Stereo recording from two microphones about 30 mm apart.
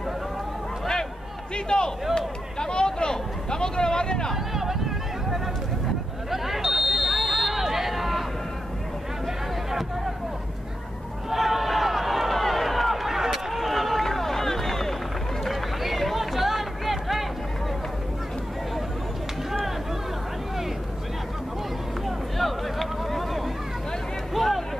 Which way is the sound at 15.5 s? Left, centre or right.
Centre.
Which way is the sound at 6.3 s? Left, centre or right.
Centre.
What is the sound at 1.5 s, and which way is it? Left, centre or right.
Speech, left.